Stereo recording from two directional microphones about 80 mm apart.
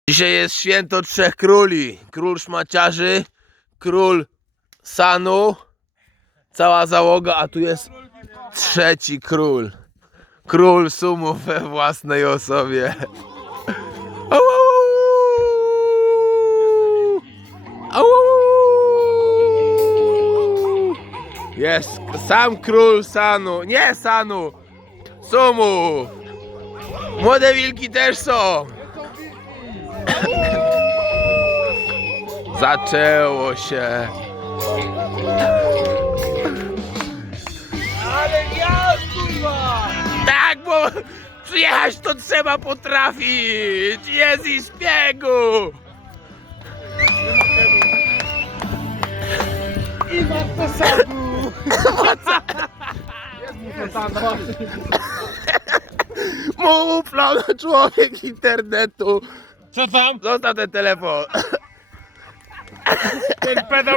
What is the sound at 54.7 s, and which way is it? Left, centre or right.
Cough, right.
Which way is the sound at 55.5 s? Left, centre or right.
Right.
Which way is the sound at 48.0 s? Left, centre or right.
Left.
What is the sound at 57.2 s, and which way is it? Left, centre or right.
Speech, right.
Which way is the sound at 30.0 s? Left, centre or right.
Centre.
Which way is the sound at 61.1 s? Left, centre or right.
Right.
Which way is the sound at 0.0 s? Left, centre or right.
Right.